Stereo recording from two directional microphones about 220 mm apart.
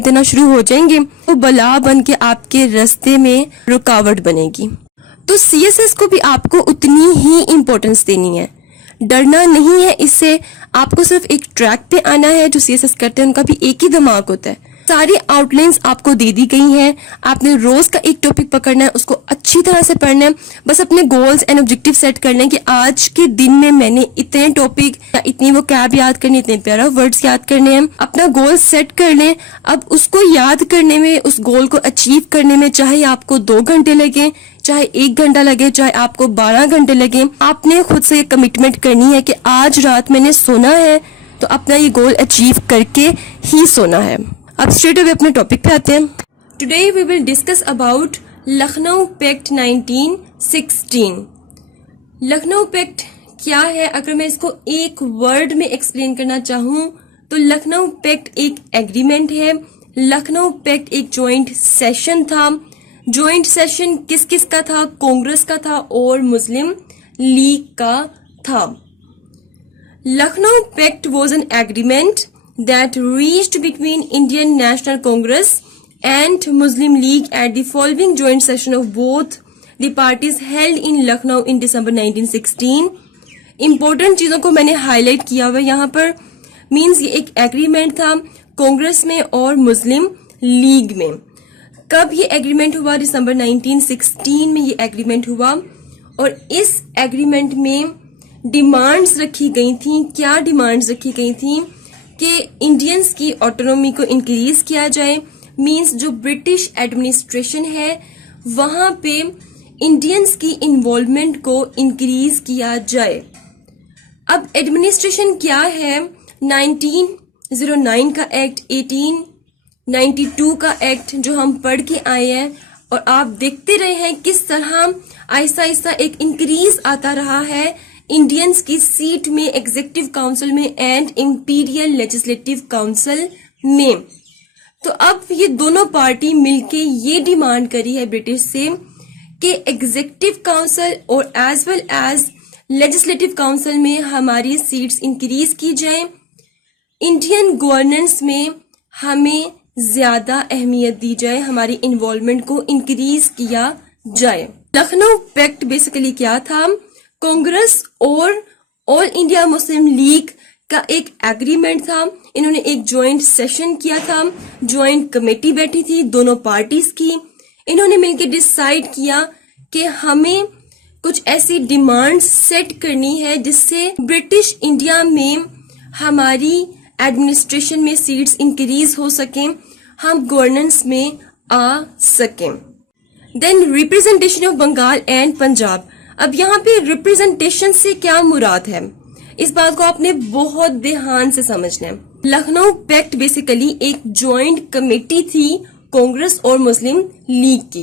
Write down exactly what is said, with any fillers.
देना शुरू हो जाएंगे तो बला बन के आपके रास्ते में रुकावट बनेगी। तो सी एस एस को भी आपको उतनी ही इम्पोर्टेंस देनी है, डरना नहीं है इससे। आपको सिर्फ एक ट्रैक पे आना है। जो सी एस एस करते हैं उनका भी एक ही दिमाग होता है। सारी आउटलाइंस आपको दे दी गई हैं, आपने रोज का एक टॉपिक पकड़ना है, उसको अच्छी तरह से पढ़ना है। बस अपने गोल्स एंड ऑब्जेक्टिव सेट कर लें कि आज के दिन में मैंने इतने टॉपिक या इतनी वो कैब याद करनी, इतने प्यारा वर्ड्स याद करने हैं। अपना गोल सेट कर लें। अब उसको याद करने में, उस गोल को अचीव करने में चाहे आपको दो घंटे लगे, चाहे एक घंटा लगे, चाहे आपको बारह घंटे लगे, आपने खुद से कमिटमेंट करनी है कि आज रात मैंने सोना है तो अपना ये गोल अचीव करके ही सोना है। अब स्ट्रेट अवे अपने टॉपिक पे आते हैं। Today we will discuss about Lucknow pact nineteen sixteen. Lucknow pact क्या है? अगर मैं इसको एक वर्ड में एक्सप्लेन करना चाहूँ तो लखनऊ पैक्ट एक एग्रीमेंट है। लखनऊ पैक्ट एक जॉइंट सेशन था। जॉइंट सेशन किस किस का था? कांग्रेस का था और मुस्लिम लीग का था। Lucknow pact was an agreement that reached between Indian National Congress and Muslim League at the following joint session of both the parties held in Lucknow in December nineteen sixteen. Important चीजों को मैंने highlight किया हुआ यहाँ पर। Means ये एक agreement था कांग्रेस में और मुस्लिम लीग में। कब ये एग्रीमेंट हुआ? दिसंबर नाइनटीन सिक्सटीन में ये एग्रीमेंट हुआ। और इस एग्रीमेंट में डिमांड्स रखी गई थी। क्या डिमांड्स रखी गई थी? कि इंडियंस की ऑटोनॉमी को इंक्रीज किया जाए। मींस जो ब्रिटिश एडमिनिस्ट्रेशन है वहां पे इंडियंस की इन्वॉल्वमेंट को इंक्रीज किया जाए। अब एडमिनिस्ट्रेशन क्या है? नाइनटीन ओ नाइन का एक्ट, एटीन नाइंटी टू का एक्ट जो हम पढ़ के आए हैं और आप देखते रहे हैं किस तरह आहिस्ता आहिस्ता एक इंक्रीज आता रहा है इंडियंस की सीट में, एग्जीक्यूटिव काउंसिल में एंड इंपीरियल लेजिस्लेटिव काउंसिल में। तो अब ये दोनों पार्टी मिलके ये डिमांड करी है ब्रिटिश से कि एग्जीक्यूटिव काउंसिल और as well as legislative council में हमारी सीट्स इंक्रीज की जाए। इंडियन गवर्नेंस में हमें ज्यादा अहमियत दी जाए, हमारी इन्वॉल्वमेंट को इंक्रीज किया जाए। लखनऊ पैक्ट बेसिकली क्या था? कांग्रेस और ऑल इंडिया मुस्लिम लीग का एक एग्रीमेंट था। इन्होंने एक जॉइंट सेशन किया था, जॉइंट कमेटी बैठी थी दोनों पार्टीज की। इन्होंने मिलकर डिसाइड किया कि हमें कुछ ऐसी डिमांड्स सेट करनी है जिससे ब्रिटिश इंडिया में हमारी एडमिनिस्ट्रेशन में सीट्स इंक्रीज हो सकें, हम गवर्नेंस में आ सकें। Then representation of Bengal and Punjab. अब यहाँ पे रिप्रेजेंटेशन से क्या मुराद है, इस बात को आपने बहुत ध्यान से समझना है। लखनऊ पैक्ट बेसिकली एक जॉइंट कमेटी थी कांग्रेस और मुस्लिम लीग की।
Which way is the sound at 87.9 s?
50° left (ahead or behind).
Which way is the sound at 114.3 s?
45° left (ahead or behind).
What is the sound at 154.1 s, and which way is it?
Speech, 45° left (ahead or behind).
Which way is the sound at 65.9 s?
40° left (ahead or behind).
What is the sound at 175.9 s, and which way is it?
A woman's voice, 45° left (ahead or behind).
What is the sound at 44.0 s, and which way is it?
A woman's voice, 50° left (ahead or behind).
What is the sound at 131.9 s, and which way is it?
A woman's voice, 40° left (ahead or behind).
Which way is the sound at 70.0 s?
45° left (ahead or behind).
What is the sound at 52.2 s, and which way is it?
A woman's voice, 45° left (ahead or behind).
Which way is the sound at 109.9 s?
45° left (ahead or behind).